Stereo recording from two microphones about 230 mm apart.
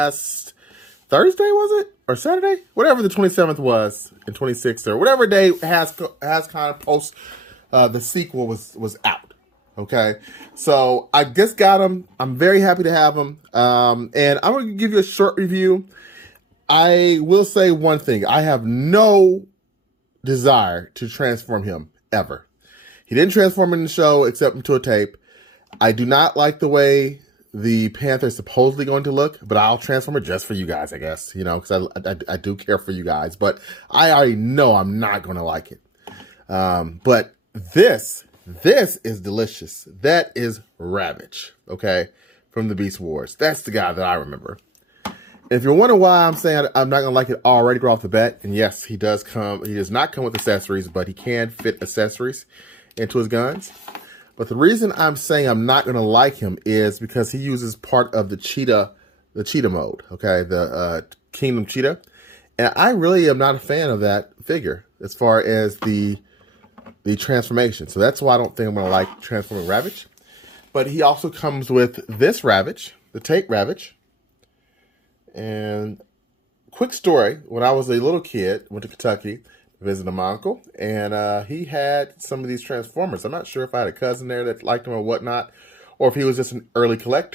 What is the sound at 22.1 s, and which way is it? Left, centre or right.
Speech, centre.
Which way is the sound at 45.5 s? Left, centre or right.
Centre.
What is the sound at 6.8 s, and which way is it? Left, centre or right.
Speech, right.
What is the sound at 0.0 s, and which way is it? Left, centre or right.
Speech, centre.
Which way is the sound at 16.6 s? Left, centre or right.
Right.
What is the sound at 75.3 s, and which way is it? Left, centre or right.
Speech, centre.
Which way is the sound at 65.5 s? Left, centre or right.
Centre.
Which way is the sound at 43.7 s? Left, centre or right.
Centre.